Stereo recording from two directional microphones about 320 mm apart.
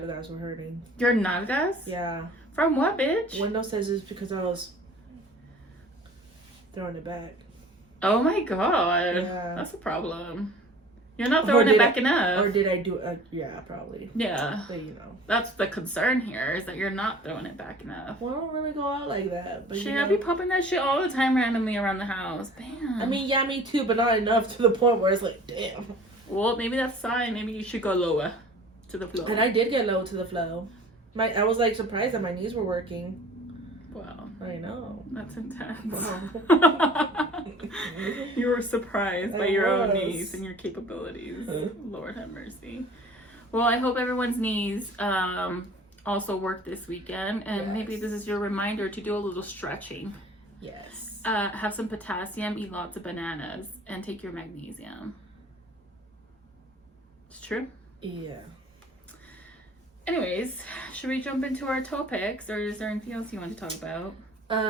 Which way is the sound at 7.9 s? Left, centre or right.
Centre.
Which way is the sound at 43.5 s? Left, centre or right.
Centre.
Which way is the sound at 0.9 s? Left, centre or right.
Centre.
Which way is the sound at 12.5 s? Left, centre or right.
Centre.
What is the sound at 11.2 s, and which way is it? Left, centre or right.
Speech, centre.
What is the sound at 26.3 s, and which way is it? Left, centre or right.
A woman's voice, centre.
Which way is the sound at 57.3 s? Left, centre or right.
Centre.